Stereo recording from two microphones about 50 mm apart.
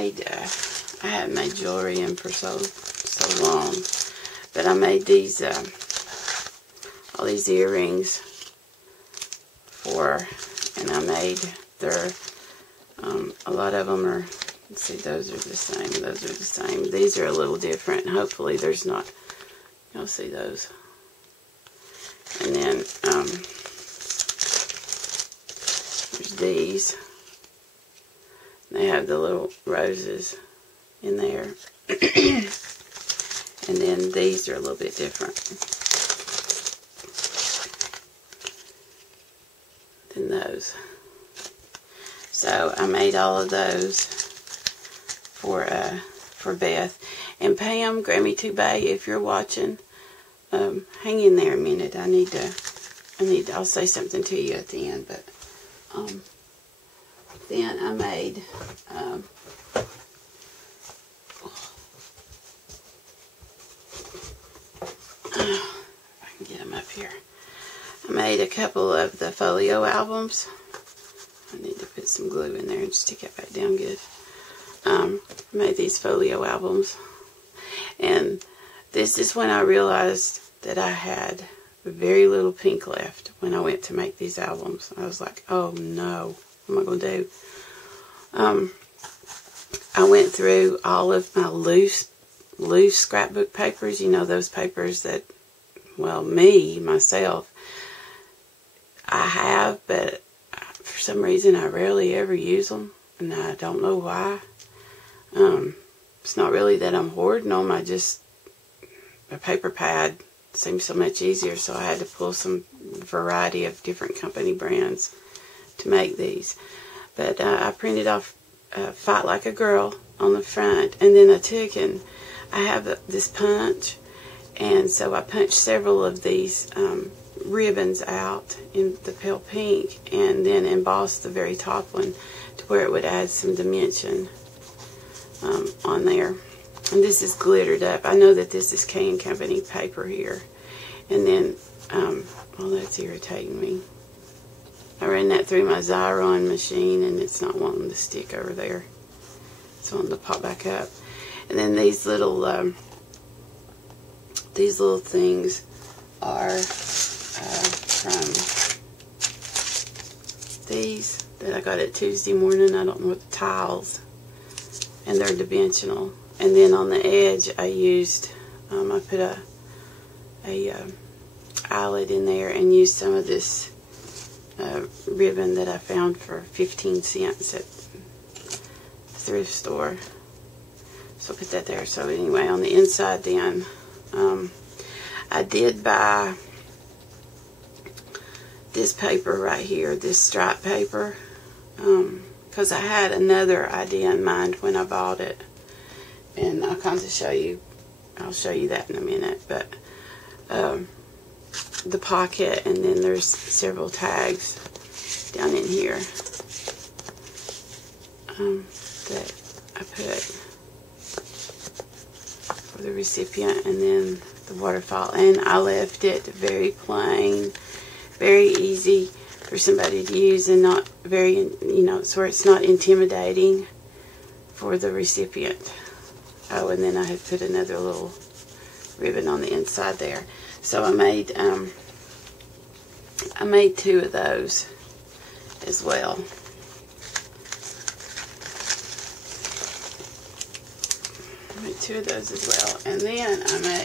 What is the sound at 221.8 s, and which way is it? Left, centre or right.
Speech, left.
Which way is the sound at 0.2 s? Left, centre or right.
Centre.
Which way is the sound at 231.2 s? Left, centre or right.
Left.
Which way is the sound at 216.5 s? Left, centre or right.
Left.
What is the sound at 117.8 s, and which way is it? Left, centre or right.
Speech, centre.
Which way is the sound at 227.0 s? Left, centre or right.
Centre.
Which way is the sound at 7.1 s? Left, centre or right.
Centre.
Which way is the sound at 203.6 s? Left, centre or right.
Left.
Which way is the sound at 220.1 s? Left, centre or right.
Left.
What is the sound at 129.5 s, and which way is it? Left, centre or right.
Speech, centre.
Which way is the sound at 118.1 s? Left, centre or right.
Left.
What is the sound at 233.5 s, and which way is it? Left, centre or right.
Speech, left.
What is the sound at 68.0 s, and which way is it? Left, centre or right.
Speech, left.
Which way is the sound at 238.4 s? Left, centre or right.
Centre.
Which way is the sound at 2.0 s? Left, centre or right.
Centre.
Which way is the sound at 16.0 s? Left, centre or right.
Centre.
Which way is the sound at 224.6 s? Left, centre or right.
Left.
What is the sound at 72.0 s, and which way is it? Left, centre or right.
Speech, left.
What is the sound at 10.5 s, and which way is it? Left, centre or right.
Speech, centre.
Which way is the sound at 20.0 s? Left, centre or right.
Left.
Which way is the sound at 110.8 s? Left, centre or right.
Left.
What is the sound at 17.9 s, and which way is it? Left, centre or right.
Speech, left.